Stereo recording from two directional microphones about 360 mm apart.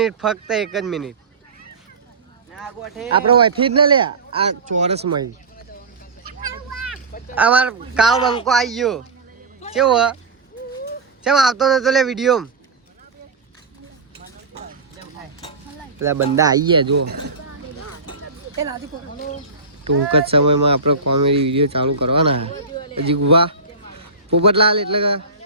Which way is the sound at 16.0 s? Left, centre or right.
Centre.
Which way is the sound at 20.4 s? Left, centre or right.
Right.